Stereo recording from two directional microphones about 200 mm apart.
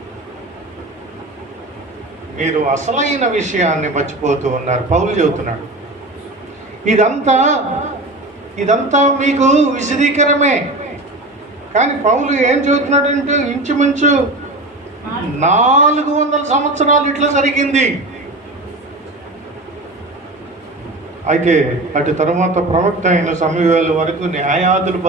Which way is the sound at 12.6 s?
35° right (ahead or behind).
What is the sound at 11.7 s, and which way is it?
A man's voice, 35° right (ahead or behind).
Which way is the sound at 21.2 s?
35° right (ahead or behind).